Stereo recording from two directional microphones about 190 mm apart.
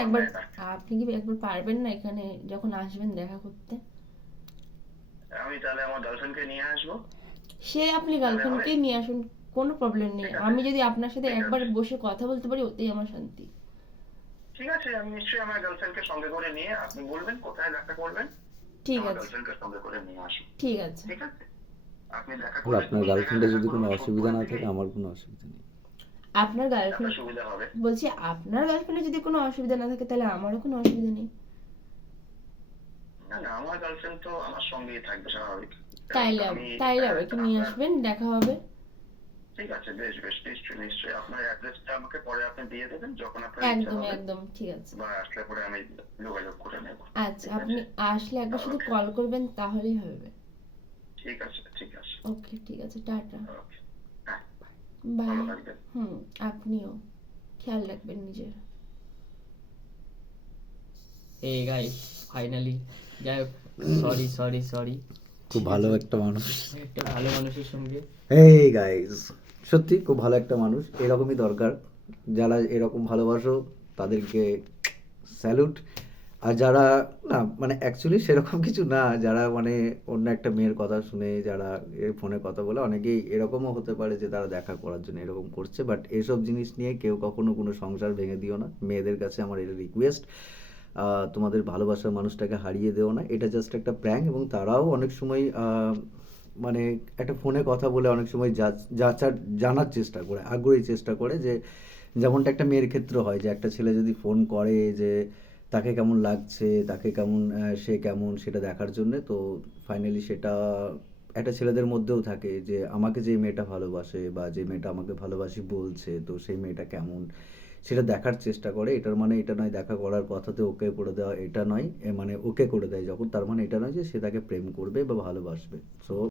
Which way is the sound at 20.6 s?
20° right (ahead or behind).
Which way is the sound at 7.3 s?
25° right (ahead or behind).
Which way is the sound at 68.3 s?
20° right (ahead or behind).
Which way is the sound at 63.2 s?
25° right (ahead or behind).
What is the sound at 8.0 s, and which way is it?
Speech, 25° right (ahead or behind).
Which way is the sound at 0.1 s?
20° right (ahead or behind).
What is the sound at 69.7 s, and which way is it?
Speech, 20° right (ahead or behind).